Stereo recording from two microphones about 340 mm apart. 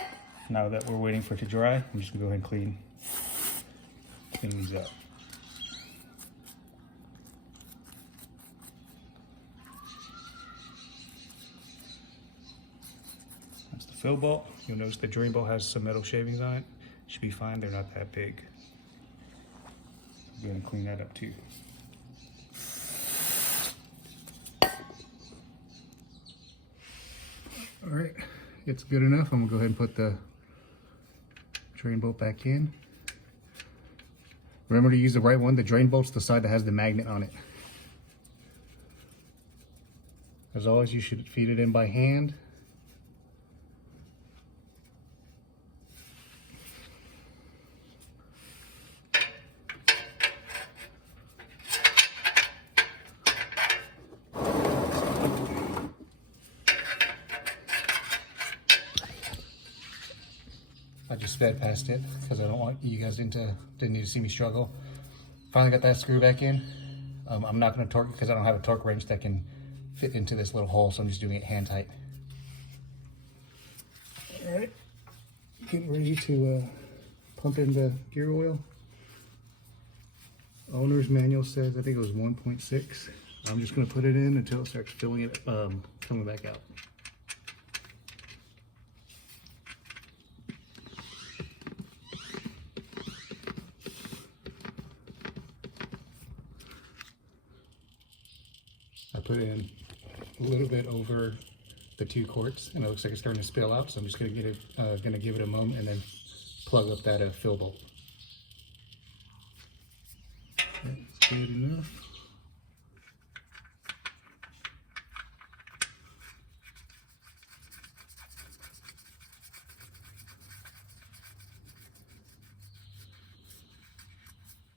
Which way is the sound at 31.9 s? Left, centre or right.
Left.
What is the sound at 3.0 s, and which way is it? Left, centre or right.
Snake, centre.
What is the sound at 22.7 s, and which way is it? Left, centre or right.
Spray, centre.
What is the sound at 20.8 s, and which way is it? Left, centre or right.
Speech, left.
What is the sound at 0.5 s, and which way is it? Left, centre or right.
Speech, left.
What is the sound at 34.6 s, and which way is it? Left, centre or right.
Speech, left.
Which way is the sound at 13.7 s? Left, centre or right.
Left.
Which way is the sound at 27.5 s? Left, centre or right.
Left.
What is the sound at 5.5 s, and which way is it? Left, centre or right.
Rodents, centre.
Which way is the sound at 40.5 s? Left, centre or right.
Left.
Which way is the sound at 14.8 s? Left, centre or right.
Centre.